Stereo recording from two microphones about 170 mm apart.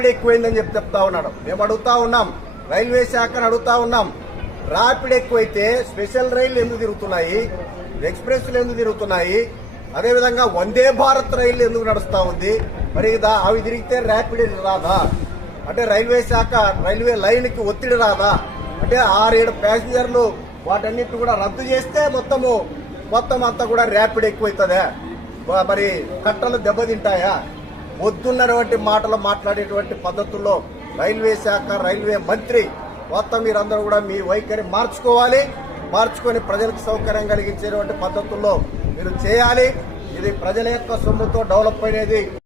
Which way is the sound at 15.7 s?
15° left (ahead or behind).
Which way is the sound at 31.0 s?
20° left (ahead or behind).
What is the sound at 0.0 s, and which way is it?
A man's voice, 15° left (ahead or behind).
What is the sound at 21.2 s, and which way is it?
Speech, 20° left (ahead or behind).